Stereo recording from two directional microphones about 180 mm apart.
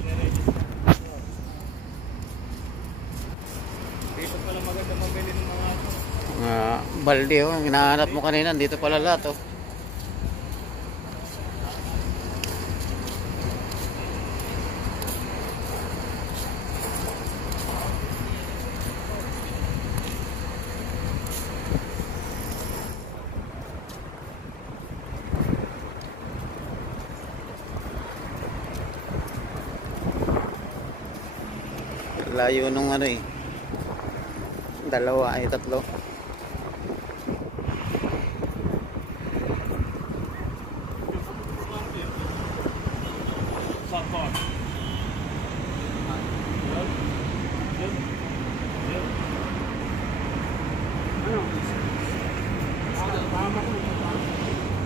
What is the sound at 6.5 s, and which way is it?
Speech, 5° left (ahead or behind).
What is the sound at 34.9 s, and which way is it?
Speech, 20° left (ahead or behind).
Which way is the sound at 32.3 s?
20° left (ahead or behind).